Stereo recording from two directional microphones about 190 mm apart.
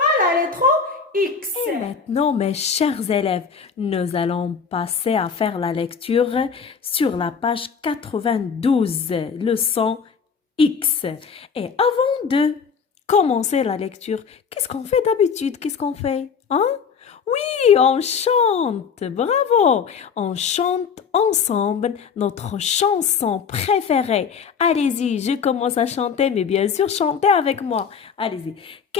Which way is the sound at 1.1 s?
50° right (ahead or behind).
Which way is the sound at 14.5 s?
35° left (ahead or behind).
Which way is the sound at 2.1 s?
35° left (ahead or behind).